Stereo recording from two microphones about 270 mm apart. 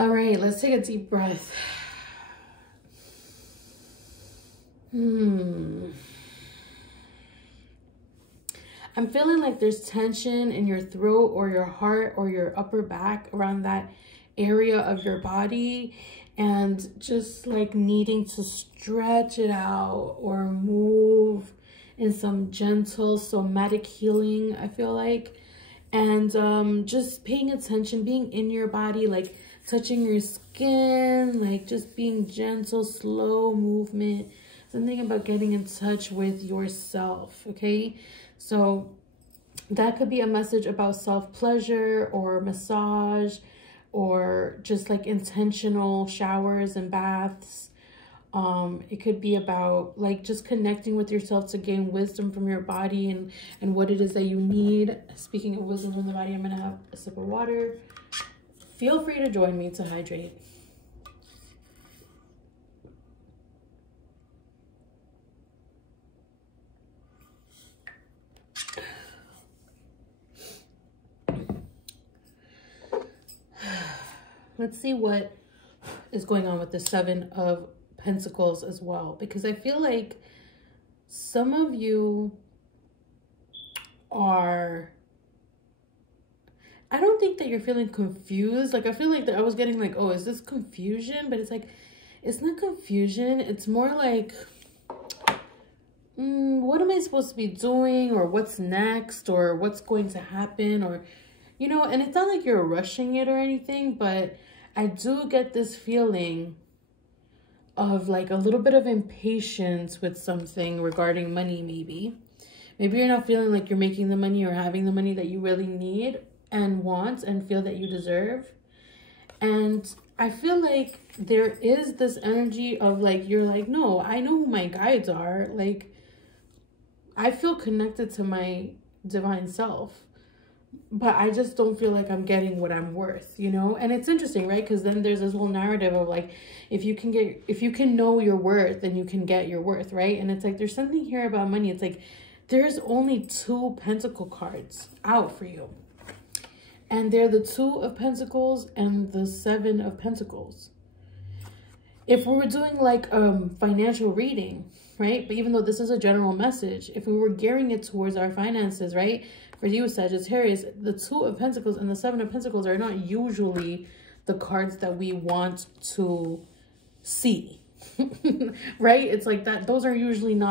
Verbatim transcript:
All right, let's take a deep breath. Hmm. I'm feeling like there's tension in your throat or your heart or your upper back around that area of your body, and just like needing to stretch it out or move in some gentle somatic healing, I feel like. And um, just paying attention, being in your body, like touching your skin, like just being gentle, slow movement. Something about getting in touch with yourself, okay? So that could be a message about self-pleasure or massage or just like intentional showers and baths. Um, it could be about like just connecting with yourself to gain wisdom from your body and, and what it is that you need. Speaking of wisdom from the body, I'm going to have a sip of water. Feel free to join me to hydrate. Let's see what is going on with the Seven of Pentacles as well, because I feel like some of you are, I don't think that you're feeling confused. Like I feel like that I was getting like, oh, is this confusion? But it's like, it's not confusion. It's more like, mm, what am I supposed to be doing, or what's next, or what's going to happen, or, you know, and it's not like you're rushing it or anything, but I do get this feeling of like a little bit of impatience with something regarding money, maybe. Maybe you're not feeling like you're making the money or having the money that you really need and want and feel that you deserve. And I feel like there is this energy of like, you're like, no, I know who my guides are. Like, I feel connected to my divine self. But I just don't feel like I'm getting what I'm worth, you know? And it's interesting, right? Because then there's this whole narrative of like, if you can get, if you can know your worth, then you can get your worth, right? And it's like, there's something here about money. It's like, there's only two Pentacle cards out for you. And they're the Two of Pentacles and the Seven of Pentacles. If we were doing like um financial reading, right? But even though this is a general message, if we were gearing it towards our finances, right? For you, Sagittarius, the Two of Pentacles and the Seven of Pentacles are not usually the cards that we want to see, right? It's like that. Those are usually not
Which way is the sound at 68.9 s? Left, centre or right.
Centre.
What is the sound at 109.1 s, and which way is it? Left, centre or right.
A woman's voice, centre.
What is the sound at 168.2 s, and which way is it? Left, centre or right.
Speech, centre.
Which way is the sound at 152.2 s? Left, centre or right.
Centre.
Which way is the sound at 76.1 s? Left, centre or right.
Centre.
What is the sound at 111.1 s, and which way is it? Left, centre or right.
A woman's voice, centre.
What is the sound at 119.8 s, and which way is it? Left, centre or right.
A woman's voice, centre.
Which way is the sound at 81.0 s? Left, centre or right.
Centre.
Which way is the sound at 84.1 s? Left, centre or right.
Centre.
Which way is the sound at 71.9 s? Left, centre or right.
Centre.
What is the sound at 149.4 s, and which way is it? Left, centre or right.
Speech, centre.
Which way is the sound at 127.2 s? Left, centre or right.
Centre.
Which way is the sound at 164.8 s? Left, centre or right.
Centre.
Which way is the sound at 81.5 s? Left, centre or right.
Centre.